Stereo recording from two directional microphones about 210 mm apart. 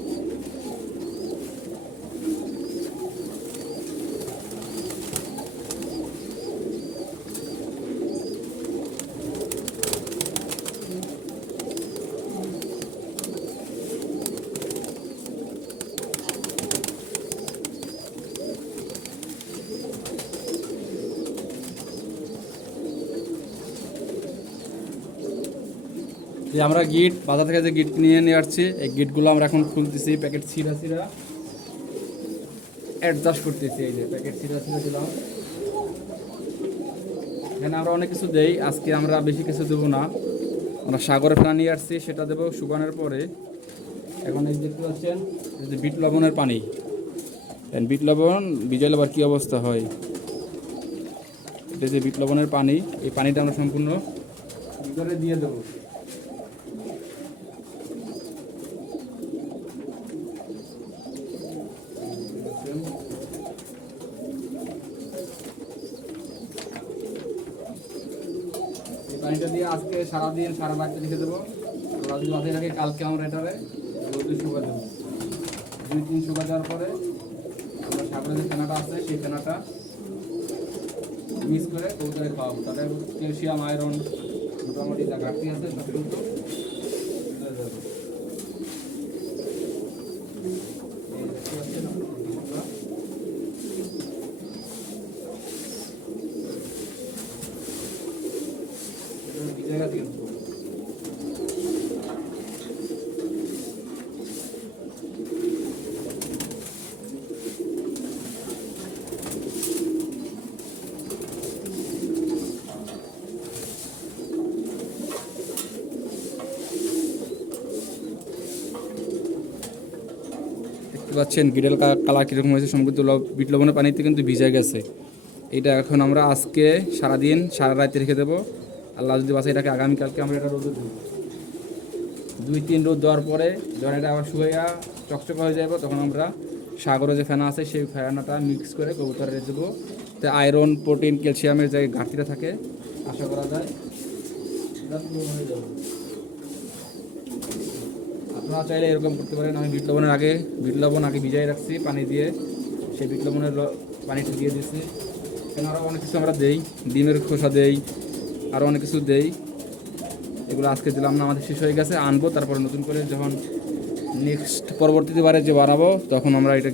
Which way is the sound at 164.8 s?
50° left (ahead or behind).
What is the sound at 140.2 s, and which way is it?
A man's voice, 55° left (ahead or behind).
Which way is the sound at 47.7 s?
35° left (ahead or behind).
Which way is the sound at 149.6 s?
60° left (ahead or behind).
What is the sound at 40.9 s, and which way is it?
Speech, 50° left (ahead or behind).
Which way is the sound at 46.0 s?
45° left (ahead or behind).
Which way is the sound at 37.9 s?
50° left (ahead or behind).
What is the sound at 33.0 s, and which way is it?
Speech, 50° left (ahead or behind).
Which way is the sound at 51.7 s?
35° left (ahead or behind).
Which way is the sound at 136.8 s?
40° left (ahead or behind).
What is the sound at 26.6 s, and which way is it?
Speech, 30° left (ahead or behind).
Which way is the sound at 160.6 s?
55° left (ahead or behind).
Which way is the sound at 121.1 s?
50° left (ahead or behind).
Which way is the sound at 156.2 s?
60° left (ahead or behind).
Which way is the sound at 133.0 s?
60° left (ahead or behind).